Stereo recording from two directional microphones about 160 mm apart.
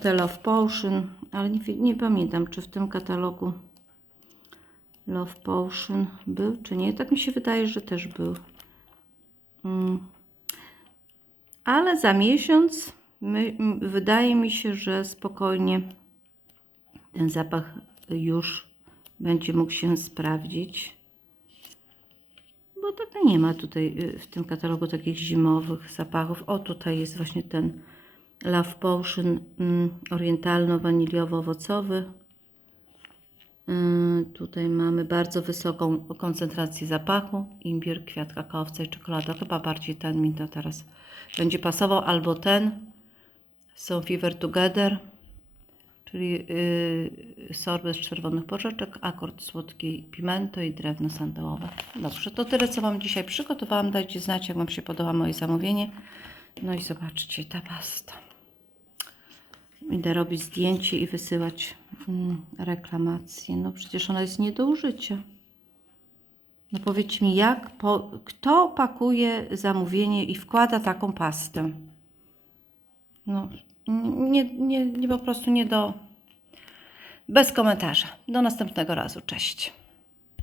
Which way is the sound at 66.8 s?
20° right (ahead or behind).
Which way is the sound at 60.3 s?
15° right (ahead or behind).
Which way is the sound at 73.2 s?
15° right (ahead or behind).